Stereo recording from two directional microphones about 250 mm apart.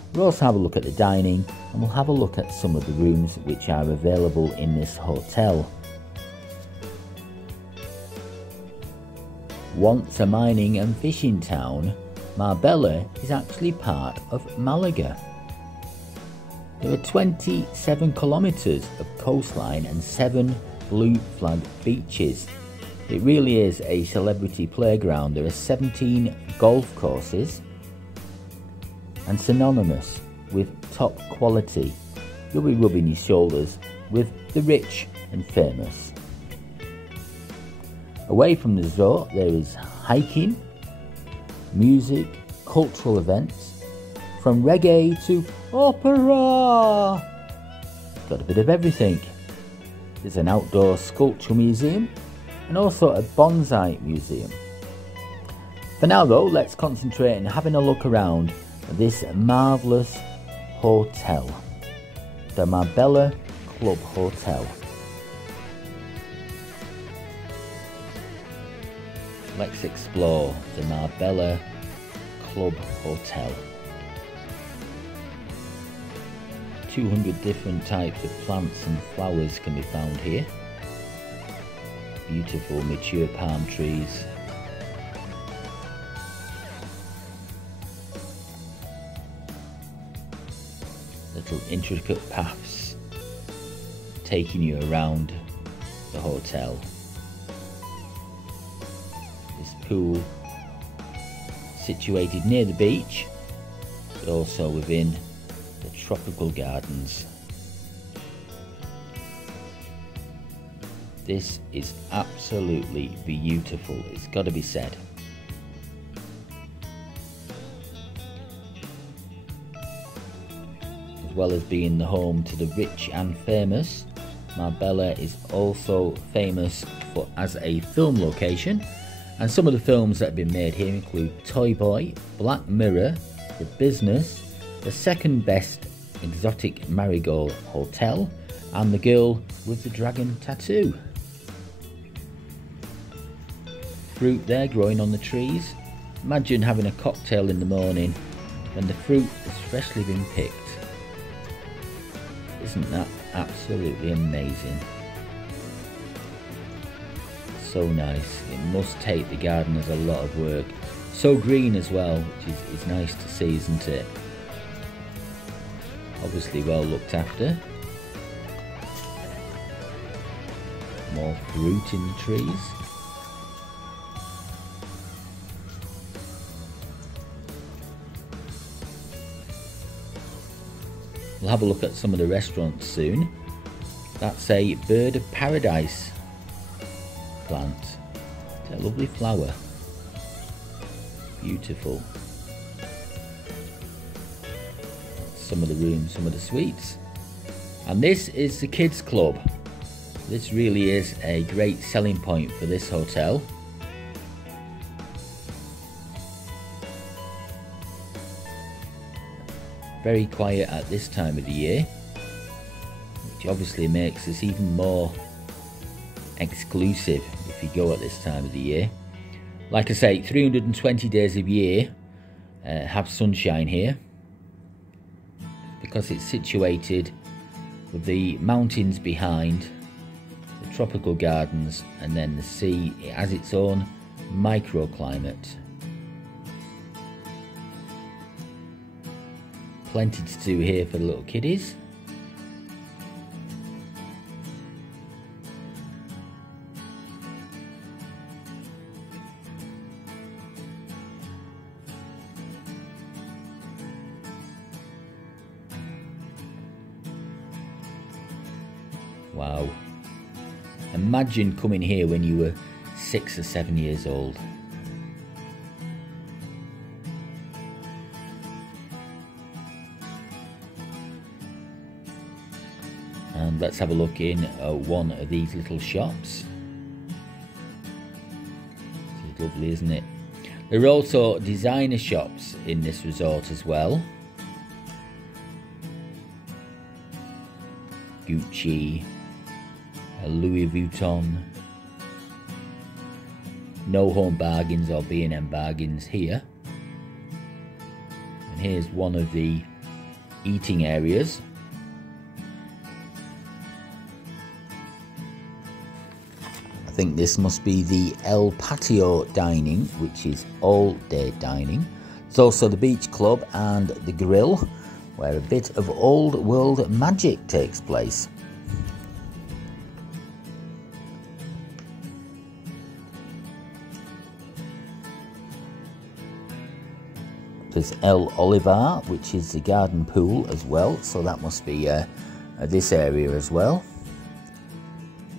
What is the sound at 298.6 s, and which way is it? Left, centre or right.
Speech, centre.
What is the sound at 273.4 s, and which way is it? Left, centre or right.
Speech, centre.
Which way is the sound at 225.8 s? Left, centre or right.
Centre.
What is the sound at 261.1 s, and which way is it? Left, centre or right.
Speech, centre.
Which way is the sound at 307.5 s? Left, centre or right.
Left.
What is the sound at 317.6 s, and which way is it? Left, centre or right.
Speech, left.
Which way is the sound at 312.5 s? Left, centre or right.
Left.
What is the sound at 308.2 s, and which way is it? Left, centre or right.
Speech, left.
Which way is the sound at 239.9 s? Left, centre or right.
Centre.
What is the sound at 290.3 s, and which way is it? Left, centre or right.
Speech, centre.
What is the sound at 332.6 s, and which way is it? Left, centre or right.
Speech, centre.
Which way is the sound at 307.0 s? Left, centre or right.
Centre.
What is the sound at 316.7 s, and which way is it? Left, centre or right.
Speech, left.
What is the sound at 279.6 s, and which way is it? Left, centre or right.
Speech, centre.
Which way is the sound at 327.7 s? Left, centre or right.
Left.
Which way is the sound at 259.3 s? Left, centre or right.
Centre.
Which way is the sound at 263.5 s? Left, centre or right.
Centre.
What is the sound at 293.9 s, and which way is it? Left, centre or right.
Speech, centre.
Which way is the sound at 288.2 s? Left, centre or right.
Centre.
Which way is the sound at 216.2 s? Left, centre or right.
Centre.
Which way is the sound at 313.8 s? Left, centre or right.
Left.